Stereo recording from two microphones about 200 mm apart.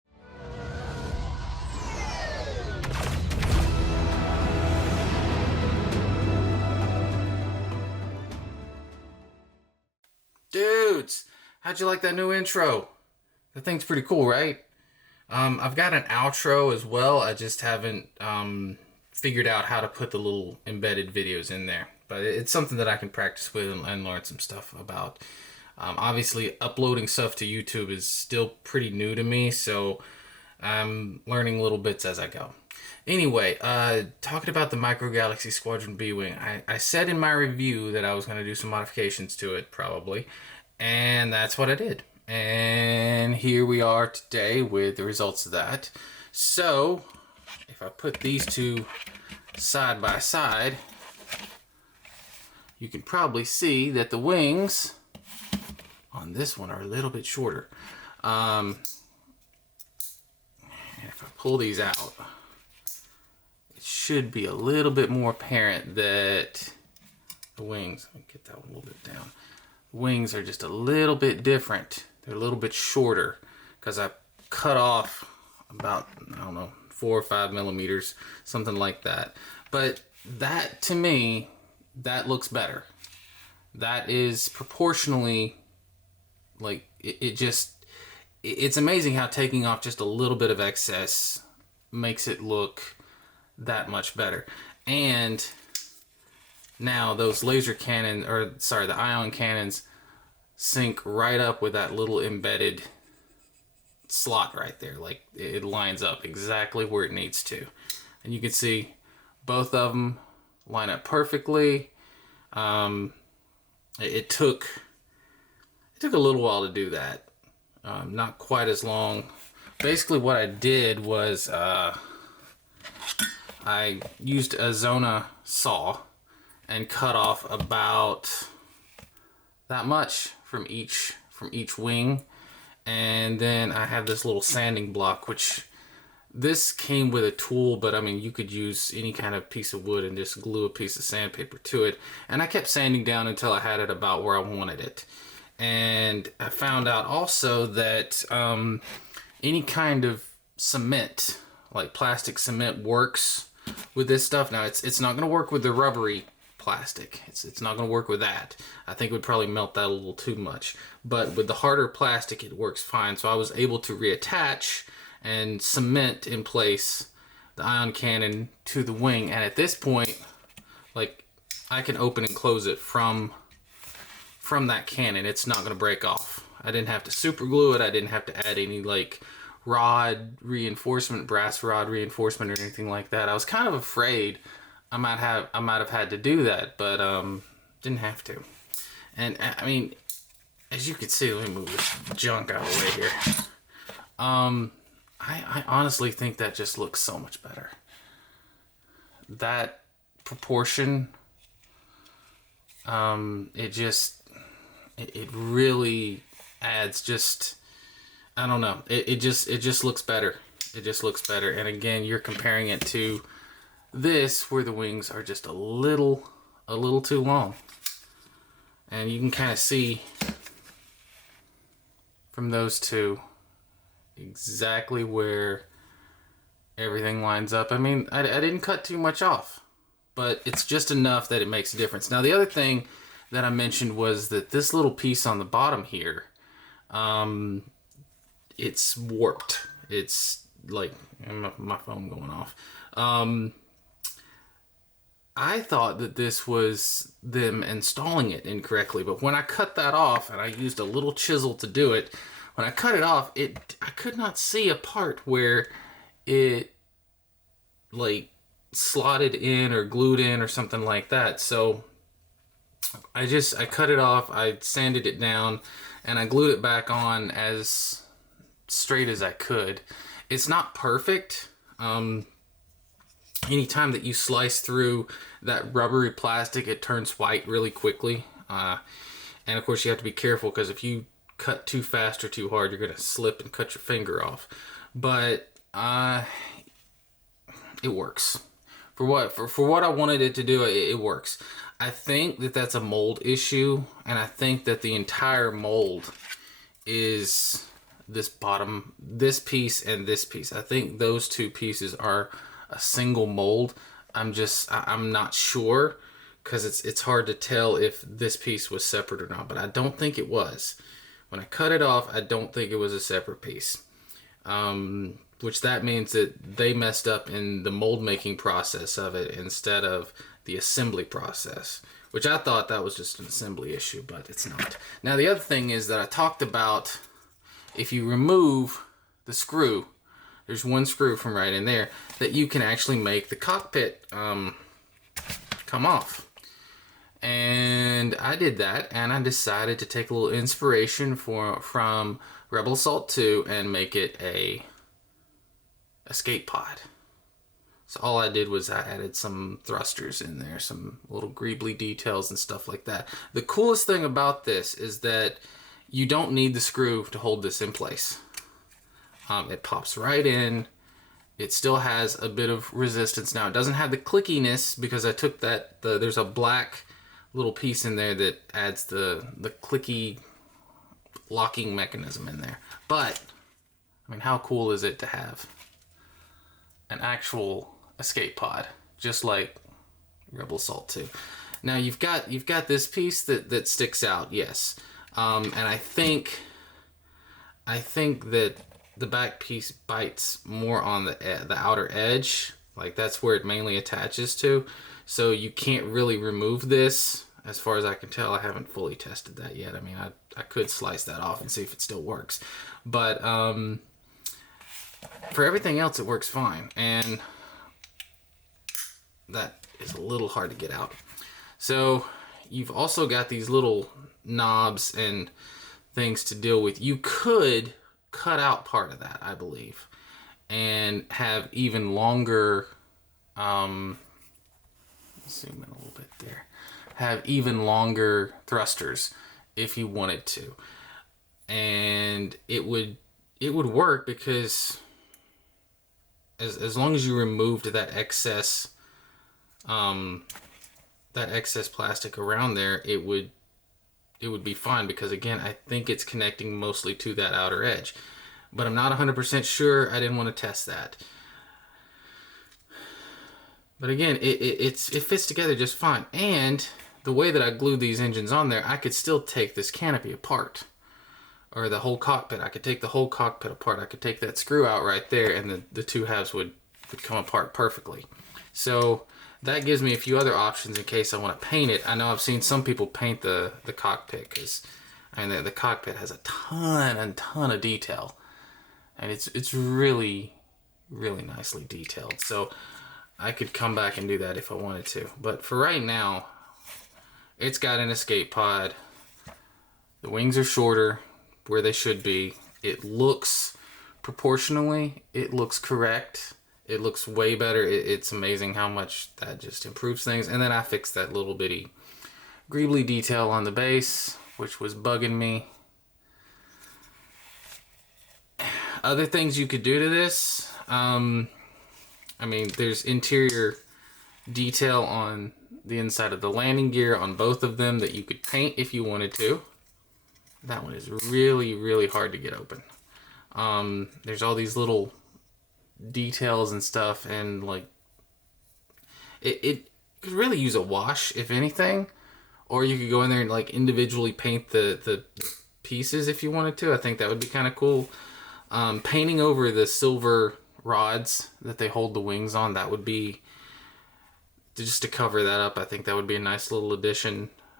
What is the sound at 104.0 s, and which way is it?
Speech, 15° left (ahead or behind).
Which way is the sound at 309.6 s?
20° left (ahead or behind).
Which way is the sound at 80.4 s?
20° left (ahead or behind).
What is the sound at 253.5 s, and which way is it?
Speech, centre (ahead or behind).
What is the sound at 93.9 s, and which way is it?
Speech, 20° left (ahead or behind).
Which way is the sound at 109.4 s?
20° left (ahead or behind).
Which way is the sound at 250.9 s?
20° left (ahead or behind).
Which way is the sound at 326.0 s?
15° left (ahead or behind).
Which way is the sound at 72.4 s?
15° left (ahead or behind).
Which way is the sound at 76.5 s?
20° left (ahead or behind).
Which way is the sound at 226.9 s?
20° left (ahead or behind).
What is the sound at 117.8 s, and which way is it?
Speech, 20° left (ahead or behind).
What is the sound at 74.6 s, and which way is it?
Speech, 15° left (ahead or behind).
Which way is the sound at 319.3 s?
20° left (ahead or behind).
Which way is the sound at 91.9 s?
15° left (ahead or behind).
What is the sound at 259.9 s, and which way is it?
Speech, 20° left (ahead or behind).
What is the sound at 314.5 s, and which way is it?
Speech, 20° left (ahead or behind).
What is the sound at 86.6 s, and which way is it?
Speech, 20° left (ahead or behind).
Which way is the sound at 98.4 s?
15° left (ahead or behind).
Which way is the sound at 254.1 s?
20° left (ahead or behind).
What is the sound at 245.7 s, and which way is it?
Speech, 15° left (ahead or behind).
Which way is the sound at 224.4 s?
15° left (ahead or behind).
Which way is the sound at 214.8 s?
15° left (ahead or behind).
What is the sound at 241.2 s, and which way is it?
Speech, 20° left (ahead or behind).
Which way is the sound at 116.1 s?
20° left (ahead or behind).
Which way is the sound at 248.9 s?
20° left (ahead or behind).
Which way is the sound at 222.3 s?
20° left (ahead or behind).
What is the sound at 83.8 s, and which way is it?
Speech, 20° left (ahead or behind).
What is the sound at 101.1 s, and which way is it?
Speech, 15° left (ahead or behind).